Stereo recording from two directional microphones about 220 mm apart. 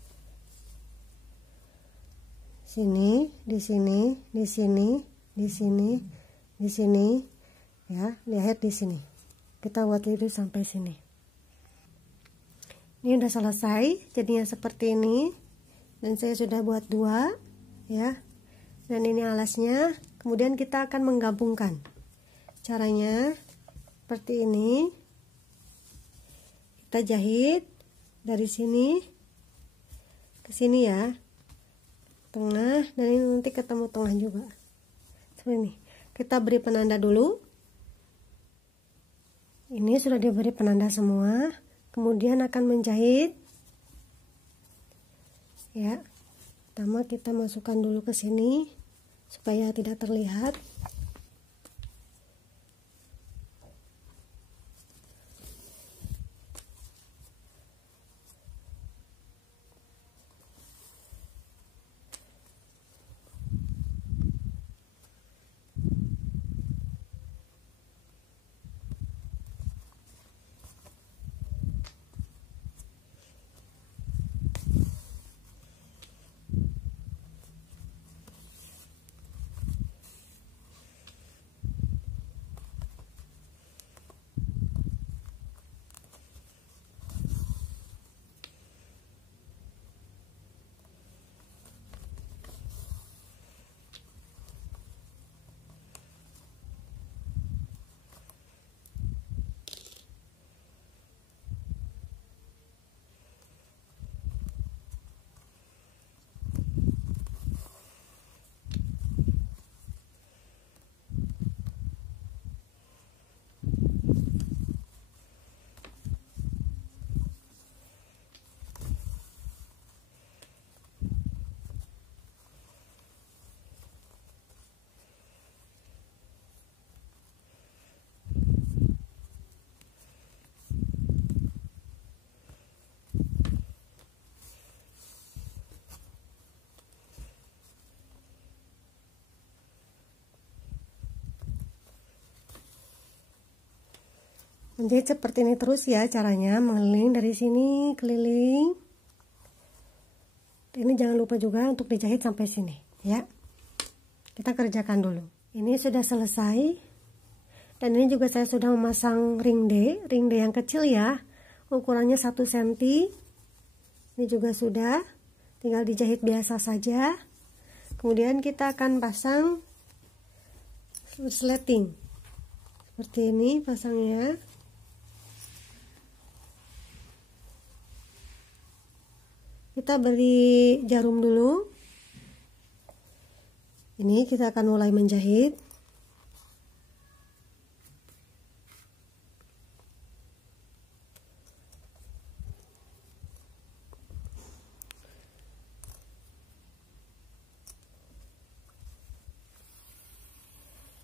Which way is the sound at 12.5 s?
5° left (ahead or behind).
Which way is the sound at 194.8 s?
35° left (ahead or behind).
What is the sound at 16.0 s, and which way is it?
A woman's voice, 15° left (ahead or behind).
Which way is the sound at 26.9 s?
25° left (ahead or behind).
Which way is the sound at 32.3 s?
25° left (ahead or behind).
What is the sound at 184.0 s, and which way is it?
Speech, 20° left (ahead or behind).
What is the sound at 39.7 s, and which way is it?
A woman's voice, 5° left (ahead or behind).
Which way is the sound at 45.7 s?
5° left (ahead or behind).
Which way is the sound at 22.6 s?
20° left (ahead or behind).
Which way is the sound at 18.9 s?
5° left (ahead or behind).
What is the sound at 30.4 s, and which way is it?
Speech, 25° left (ahead or behind).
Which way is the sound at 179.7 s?
20° left (ahead or behind).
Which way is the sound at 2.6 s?
15° left (ahead or behind).